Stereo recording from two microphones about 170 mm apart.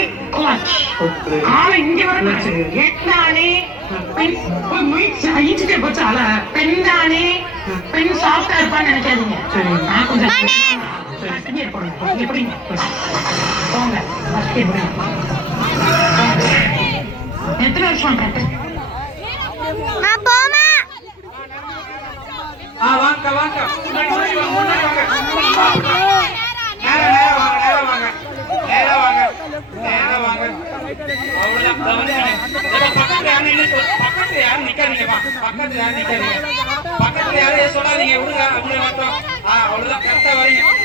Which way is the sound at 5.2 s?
10° right (ahead or behind).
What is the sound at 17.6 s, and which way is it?
A woman's voice, 25° left (ahead or behind).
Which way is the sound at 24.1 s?
10° left (ahead or behind).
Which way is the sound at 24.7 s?
10° left (ahead or behind).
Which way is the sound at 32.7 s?
30° left (ahead or behind).